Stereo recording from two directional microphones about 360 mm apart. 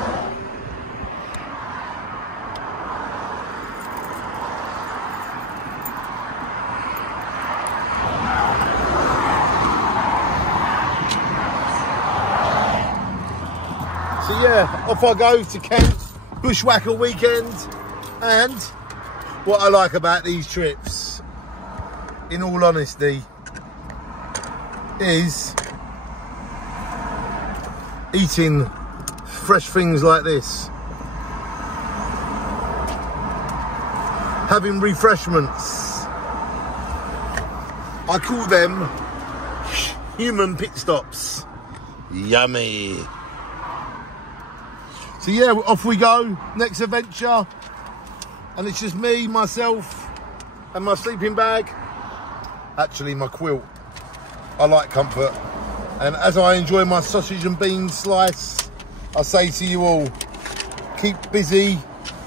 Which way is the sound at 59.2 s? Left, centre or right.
Right.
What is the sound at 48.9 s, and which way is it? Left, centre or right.
A man's voice, centre.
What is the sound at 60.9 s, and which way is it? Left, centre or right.
Speech, centre.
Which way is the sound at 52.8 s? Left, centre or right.
Centre.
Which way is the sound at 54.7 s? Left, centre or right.
Centre.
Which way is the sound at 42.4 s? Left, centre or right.
Centre.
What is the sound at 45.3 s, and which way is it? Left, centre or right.
A man's voice, centre.